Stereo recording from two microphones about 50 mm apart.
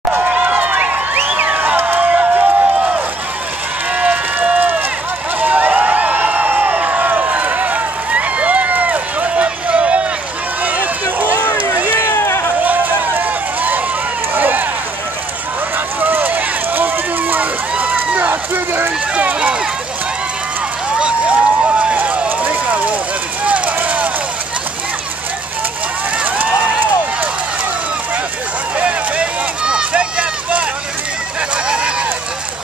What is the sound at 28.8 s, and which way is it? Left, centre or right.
Run, right.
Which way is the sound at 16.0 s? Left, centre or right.
Right.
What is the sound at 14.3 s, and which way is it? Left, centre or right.
Run, right.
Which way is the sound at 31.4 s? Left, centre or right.
Right.